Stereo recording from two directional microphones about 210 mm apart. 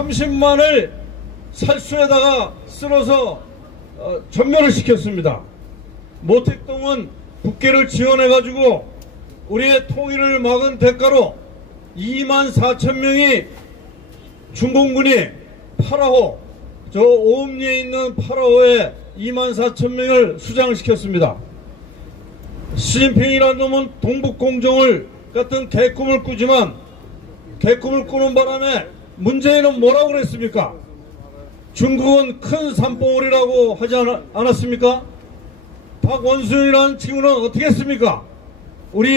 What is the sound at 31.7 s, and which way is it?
A man's voice, 30° left (ahead or behind).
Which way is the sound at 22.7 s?
30° left (ahead or behind).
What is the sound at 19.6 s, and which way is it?
A man's voice, 30° left (ahead or behind).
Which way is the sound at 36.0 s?
30° left (ahead or behind).